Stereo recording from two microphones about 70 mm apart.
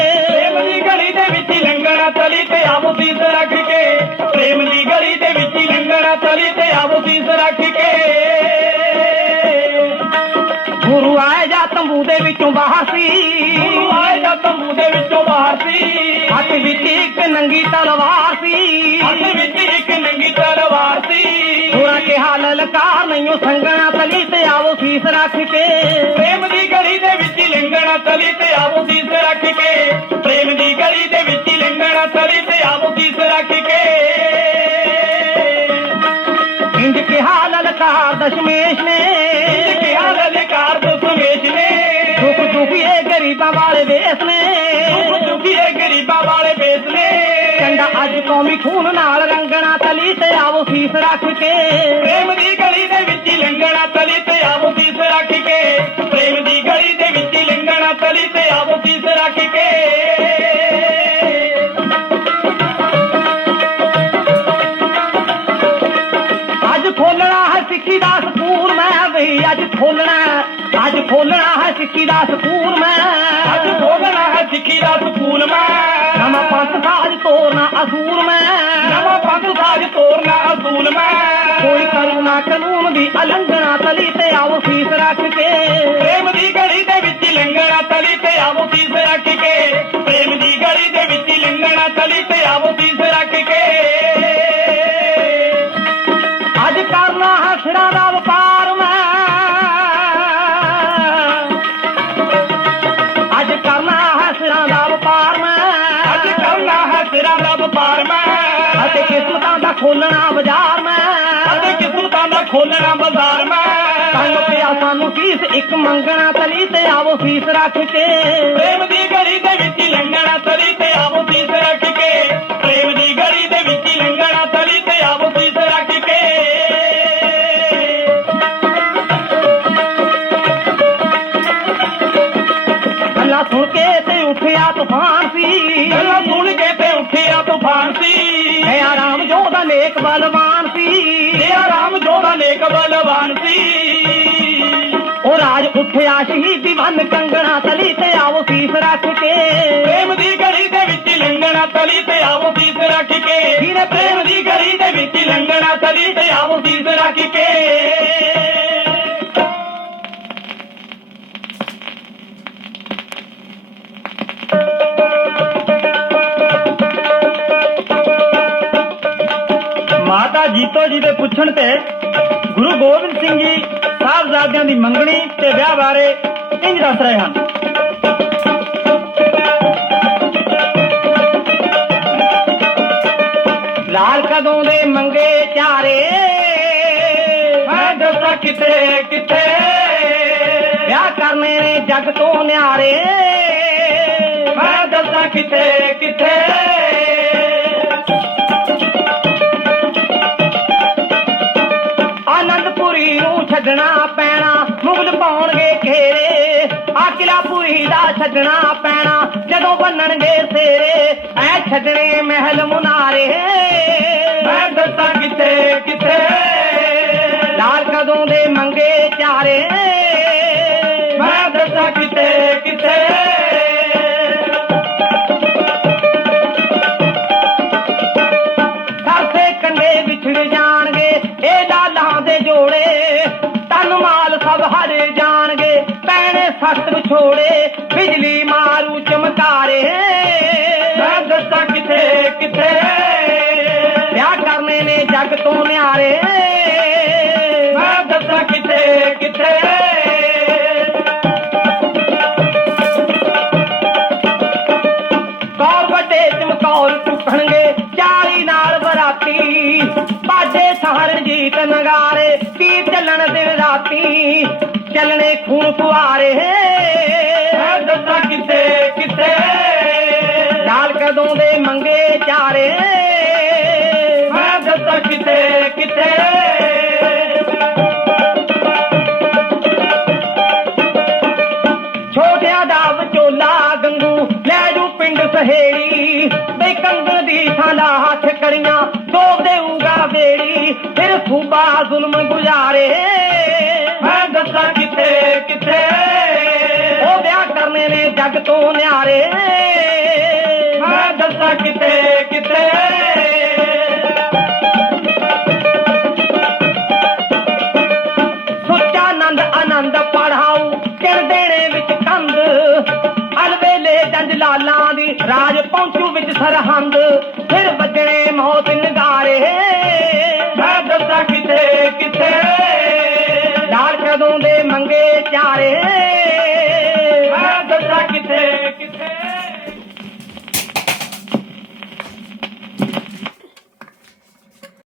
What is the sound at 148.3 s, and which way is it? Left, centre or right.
Music, right.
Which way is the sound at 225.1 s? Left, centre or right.
Right.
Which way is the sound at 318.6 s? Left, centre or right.
Right.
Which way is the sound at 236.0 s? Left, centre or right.
Right.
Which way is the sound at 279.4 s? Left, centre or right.
Right.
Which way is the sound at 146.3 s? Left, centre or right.
Right.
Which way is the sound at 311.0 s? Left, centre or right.
Right.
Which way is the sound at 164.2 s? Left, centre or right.
Right.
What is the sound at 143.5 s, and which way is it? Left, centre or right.
Music, right.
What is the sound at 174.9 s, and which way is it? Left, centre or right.
A man's voice, right.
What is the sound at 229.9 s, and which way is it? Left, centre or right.
Music, right.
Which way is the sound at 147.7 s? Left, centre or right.
Right.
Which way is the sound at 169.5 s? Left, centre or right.
Right.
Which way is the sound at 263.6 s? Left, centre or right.
Right.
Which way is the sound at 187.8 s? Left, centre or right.
Right.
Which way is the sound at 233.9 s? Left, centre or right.
Right.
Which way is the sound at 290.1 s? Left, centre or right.
Right.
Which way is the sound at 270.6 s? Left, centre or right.
Right.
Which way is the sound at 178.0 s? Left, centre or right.
Right.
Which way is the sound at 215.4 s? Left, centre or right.
Right.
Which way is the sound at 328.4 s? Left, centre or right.
Right.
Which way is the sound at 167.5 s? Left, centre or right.
Right.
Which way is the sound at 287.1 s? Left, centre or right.
Right.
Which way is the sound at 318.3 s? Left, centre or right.
Right.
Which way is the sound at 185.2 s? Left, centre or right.
Right.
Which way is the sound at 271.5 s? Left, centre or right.
Right.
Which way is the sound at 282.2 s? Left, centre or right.
Right.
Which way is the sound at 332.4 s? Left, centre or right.
Right.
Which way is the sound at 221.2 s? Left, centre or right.
Right.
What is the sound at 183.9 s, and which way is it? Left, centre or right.
A man's voice, right.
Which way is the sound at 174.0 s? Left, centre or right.
Right.